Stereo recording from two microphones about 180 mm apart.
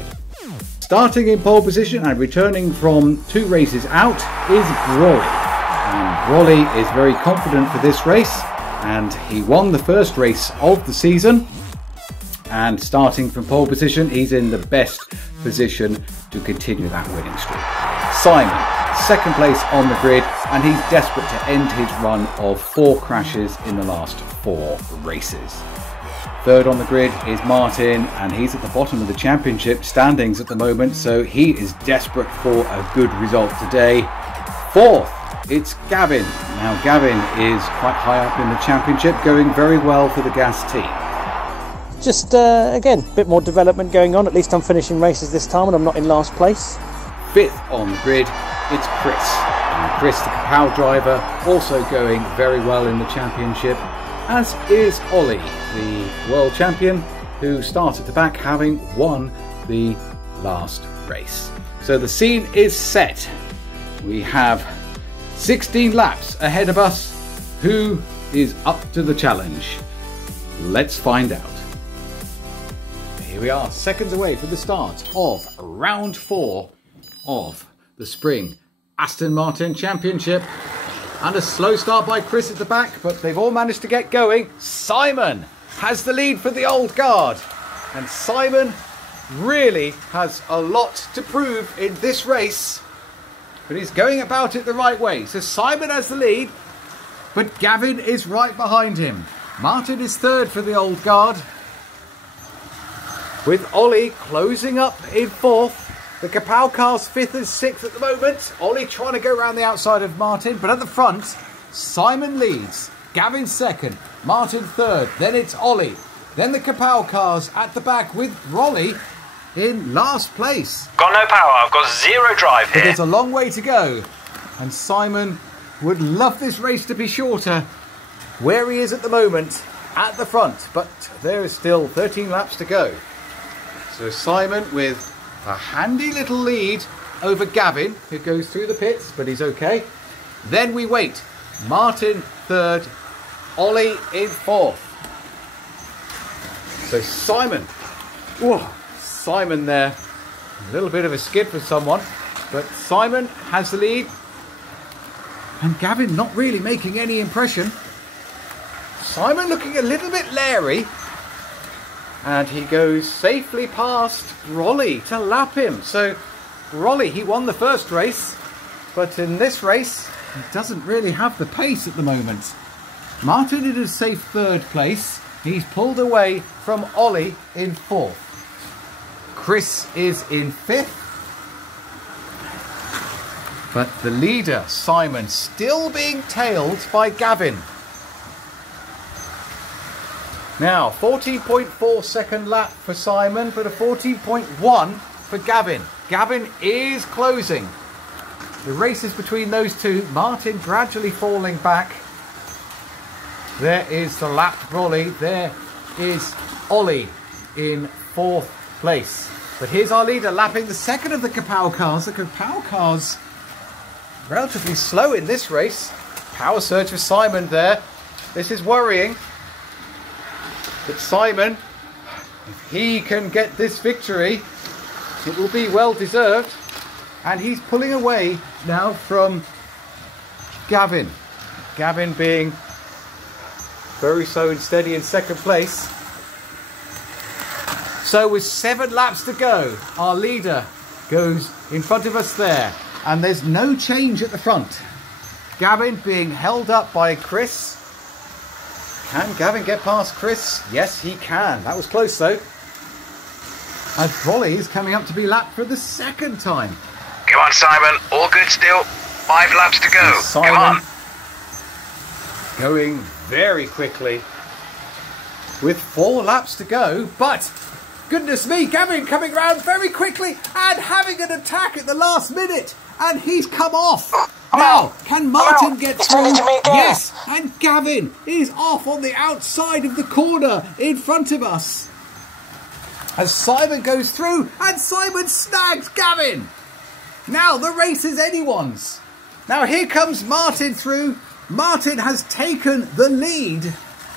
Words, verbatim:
Starting in pole position and returning from two races out is Brolly. And Brolly is very confident for this race, and he won the first race of the season. And starting from pole position, he's in the best position to continue that winning streak. Simon, second place on the grid, and he's desperate to end his run of four crashes in the last four races. Third on the grid is Martin, and he's at the bottom of the championship standings at the moment, so he is desperate for a good result today. Fourth, it's Gavin. Now Gavin is quite high up in the championship, going very well for the Gas team. Just uh, again, a bit more development going on. At least I'm finishing races this time and I'm not in last place. Fifth on the grid, it's Chris. And Chris, the Kapow driver, also going very well in the championship, as is Ollie, the world champion, who starts at the back, having won the last race. So the scene is set. We have sixteen laps ahead of us. Who is up to the challenge? Let's find out. Here we are, seconds away from the start of round four of the Spring Aston Martin Championship. And a slow start by Chris at the back, but they've all managed to get going. Simon has the lead for the old guard. And Simon really has a lot to prove in this race, but he's going about it the right way. So Simon has the lead, but Gavin is right behind him. Martin is third for the old guard, with Ollie closing up in fourth. The Kapow car's fifth and sixth at the moment. Ollie trying to go around the outside of Martin, but at the front, Simon leads. Gavin second, Martin third, then it's Ollie. Then the Kapow cars at the back with Brolly in last place. Got no power, I've got zero drive here. But there's a long way to go, and Simon would love this race to be shorter where he is at the moment at the front, but there is still thirteen laps to go. So Simon with a handy little lead over Gavin, who goes through the pits, but he's okay. Then we wait. Martin third, Ollie in fourth. So Simon, whoa, Simon there, a little bit of a skid for someone, but Simon has the lead. And Gavin not really making any impression. Simon looking a little bit leery. And he goes safely past Brolly to lap him. So Brolly, he won the first race, but in this race, he doesn't really have the pace at the moment. Martin in a safe third place. He's pulled away from Ollie in fourth. Chris is in fifth. But the leader, Simon, still being tailed by Gavin. Now, fourteen point four second lap for Simon, but a fourteen point one for Gavin. Gavin is closing. The race is between those two. Martin gradually falling back. There is the lapped Brolly. There is Ollie in fourth place. But here's our leader lapping the second of the Kapow cars. The Kapow cars relatively slow in this race. Power surge for Simon there. This is worrying. But Simon, if he can get this victory, it will be well deserved. And he's pulling away now from Gavin. Gavin being very slow and steady in second place. So with seven laps to go, our leader goes in front of us there. And there's no change at the front. Gavin being held up by Chris. Can Gavin get past Chris? Yes, he can. That was close though. And Brolly is coming up to be lapped for the second time. Come on, Simon. All good still. Five laps to go. And Simon Come on. Going very quickly with four laps to go. But goodness me, Gavin coming round very quickly and having an attack at the last minute. And he's come off. Now, can Martin get through? Yes, and Gavin is off on the outside of the corner in front of us. As Simon goes through, and Simon snags Gavin. Now, the race is anyone's. Now, here comes Martin through. Martin has taken the lead.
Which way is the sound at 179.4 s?
5° right (ahead or behind).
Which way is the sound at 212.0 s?
40° left (ahead or behind).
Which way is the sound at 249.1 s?
Centre (ahead or behind).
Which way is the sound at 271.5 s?
10° left (ahead or behind).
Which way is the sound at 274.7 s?
30° left (ahead or behind).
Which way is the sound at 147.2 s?
10° left (ahead or behind).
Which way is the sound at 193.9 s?
5° right (ahead or behind).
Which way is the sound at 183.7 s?
5° left (ahead or behind).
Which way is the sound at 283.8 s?
15° left (ahead or behind).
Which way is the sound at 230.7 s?
15° left (ahead or behind).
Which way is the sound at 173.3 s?
15° left (ahead or behind).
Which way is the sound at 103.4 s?
10° left (ahead or behind).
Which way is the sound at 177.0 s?
10° right (ahead or behind).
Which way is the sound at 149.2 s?
5° left (ahead or behind).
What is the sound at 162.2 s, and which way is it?
Speech, 5° left (ahead or behind).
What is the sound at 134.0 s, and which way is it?
Speech, centre (ahead or behind).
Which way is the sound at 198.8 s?
10° right (ahead or behind).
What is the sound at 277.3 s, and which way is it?
Speech, 35° left (ahead or behind).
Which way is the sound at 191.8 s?
20° right (ahead or behind).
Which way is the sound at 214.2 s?
5° left (ahead or behind).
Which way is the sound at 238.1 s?
5° left (ahead or behind).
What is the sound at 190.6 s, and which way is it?
Speech, 10° left (ahead or behind).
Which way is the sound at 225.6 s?
5° left (ahead or behind).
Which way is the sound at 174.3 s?
30° left (ahead or behind).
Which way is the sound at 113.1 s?
25° left (ahead or behind).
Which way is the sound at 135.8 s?
Centre (ahead or behind).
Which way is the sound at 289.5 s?
Centre (ahead or behind).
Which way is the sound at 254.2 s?
15° left (ahead or behind).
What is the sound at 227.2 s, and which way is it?
Speech, 10° left (ahead or behind).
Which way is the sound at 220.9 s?
Centre (ahead or behind).